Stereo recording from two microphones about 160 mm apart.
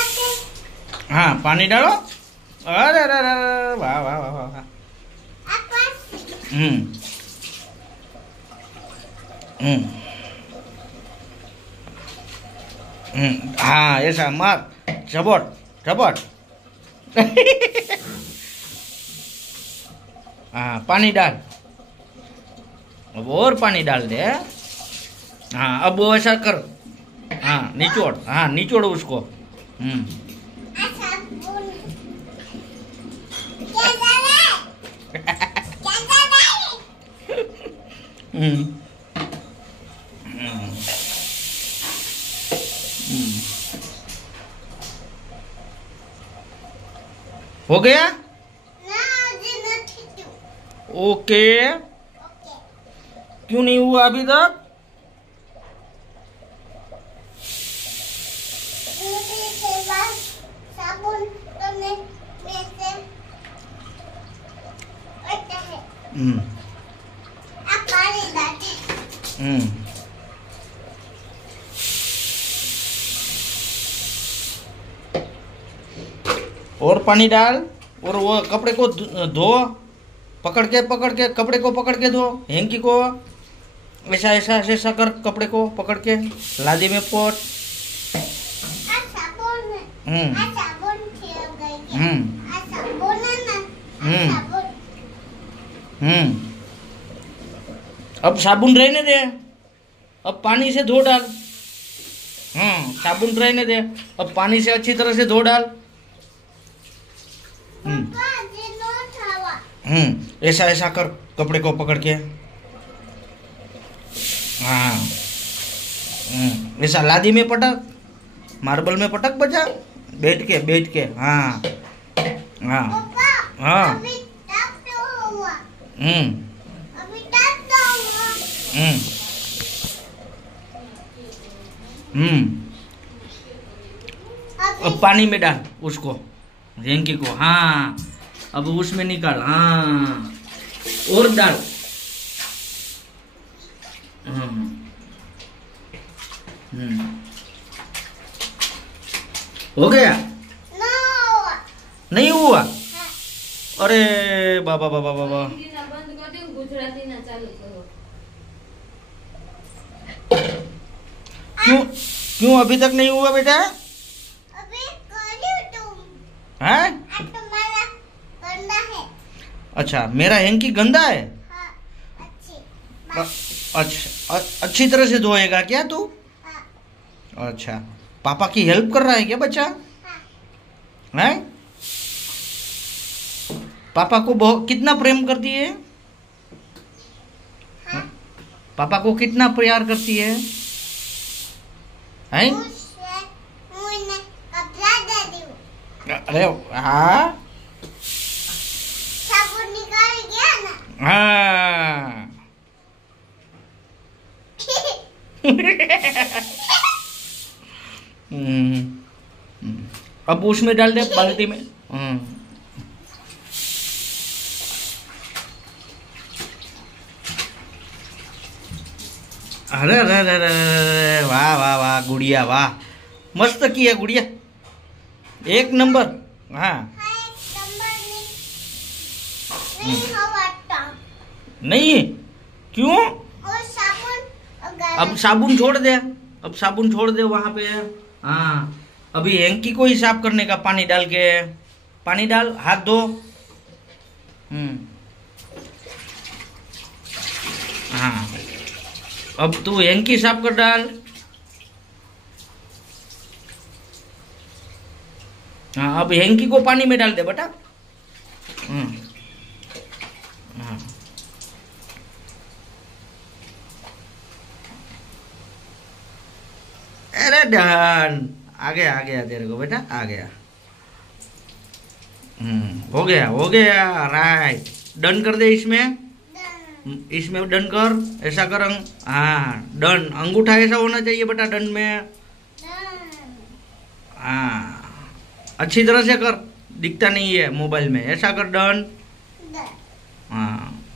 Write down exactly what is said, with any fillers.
हाँ पानी डालो। अरे अरे अरे वाह वाह वाह वाह। हम्म हम्म हम्म हाँ ऐसा मार झपट झपट। हाँ पानी डाल, अब और पानी डाल दे। हाँ अब वो ऐसा कर। हाँ निचोड़, हाँ निचोड़ उसको। हम्म हम्म हो गया? ओके। क्यों नहीं हुआ अभी तक? हम्म हम्म और पानी डाल और वो कपड़े को धो, पकड़ के पकड़ के कपड़े को पकड़ के धो, हैंकी को ऐसा ऐसा ऐसा कर, कपड़े को पकड़ के लादी में पोट। हम्म हम्म हम्म हम्म अब साबुन रहने दे, अब पानी से धो डाल। हाँ साबुन रहने दे, अब पानी से अच्छी तरह से धो डाल। हम्म हम्म ऐसा ऐसा कर, कपड़े को पकड़ के। हाँ हम्म ऐसा लादी में पटक, मार्बल में पटक बजा, बैठ के बैठ के। हाँ हाँ हाँ हम्म हम्म हम्म अब पानी में डाल उसको, हैंकी को। हाँ अब उसमें निकाल। हाँ और डाल। हम्म हम्म हो गया? नहीं हुआ? अरे बाबा बाबा बाबा। क्यों क्यों अभी तक नहीं हुआ बेटा? अभी तुम हैं? तुम्हारा गंदा है। अच्छा मेरा हैंकी गंदा है? हाँ, अच्छी अच्छा अच्छी तरह से धोएगा क्या तू? हाँ। अच्छा पापा की हेल्प कर रहा है क्या बच्चा? हाँ। हैं? पापा को बहुत कितना प्रेम करती है? हाँ। पापा को कितना प्यार करती है? हैं? अरे हाँ साबुन निकाल गया ना। हाँ अब उसमें डाल दे बाल्टी में। अरे अरे अरे वाह वाह वाह गुड़िया वाह, मस्त किया गुड़िया, एक नंबर। हाँ नहीं क्यों? और साबुन अब साबुन छोड़ दे, अब साबुन छोड़ दे वहां पे। हाँ अभी हैंकी को ही साफ करने का, पानी डाल के। पानी डाल, हाथ धो। हम्म हाँ अब तू हैंकी साफ कर डाल। हाँ अब हैंकी को पानी में डाल दे बेटा। हम्म हाँ अरे डन, आ गया आ गया तेरे को बेटा, आ गया। हम्म हो गया हो गया, राइट। डन कर दे इसमें, इसमें डन कर, ऐसा कर। हाँ डन, अंगूठा ऐसा होना चाहिए बेटा डन में। हाँ अच्छी तरह से कर, दिखता नहीं है मोबाइल में, ऐसा कर डन। हाँ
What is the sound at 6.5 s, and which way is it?
Speech, centre (ahead or behind).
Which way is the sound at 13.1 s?
5° left (ahead or behind).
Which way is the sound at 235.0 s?
Centre (ahead or behind).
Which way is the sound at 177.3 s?
Centre (ahead or behind).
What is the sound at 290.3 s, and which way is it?
Speech, centre (ahead or behind).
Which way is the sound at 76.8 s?
35° left (ahead or behind).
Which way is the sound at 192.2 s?
Centre (ahead or behind).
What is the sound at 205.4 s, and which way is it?
Speech, 5° left (ahead or behind).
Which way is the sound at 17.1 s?
5° left (ahead or behind).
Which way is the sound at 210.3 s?
Centre (ahead or behind).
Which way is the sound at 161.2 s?
Centre (ahead or behind).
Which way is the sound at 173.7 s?
5° right (ahead or behind).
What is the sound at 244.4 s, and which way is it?
Speech, 15° left (ahead or behind).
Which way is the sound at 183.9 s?
Centre (ahead or behind).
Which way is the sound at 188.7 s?
5° left (ahead or behind).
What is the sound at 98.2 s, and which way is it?
Speech, 30° left (ahead or behind).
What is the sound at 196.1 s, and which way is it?
Speech, centre (ahead or behind).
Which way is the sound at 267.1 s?
5° right (ahead or behind).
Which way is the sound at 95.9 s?
20° left (ahead or behind).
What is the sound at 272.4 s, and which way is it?
Speech, 5° right (ahead or behind).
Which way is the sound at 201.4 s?
5° left (ahead or behind).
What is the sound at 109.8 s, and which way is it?
Speech, 25° left (ahead or behind).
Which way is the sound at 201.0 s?
Centre (ahead or behind).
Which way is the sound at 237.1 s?
15° right (ahead or behind).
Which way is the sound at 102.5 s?
30° left (ahead or behind).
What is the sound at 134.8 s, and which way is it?
Speech, 10° left (ahead or behind).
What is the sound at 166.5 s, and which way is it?
Speech, centre (ahead or behind).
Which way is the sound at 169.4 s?
Centre (ahead or behind).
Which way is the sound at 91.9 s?
20° left (ahead or behind).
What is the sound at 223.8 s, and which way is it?
A man's voice, centre (ahead or behind).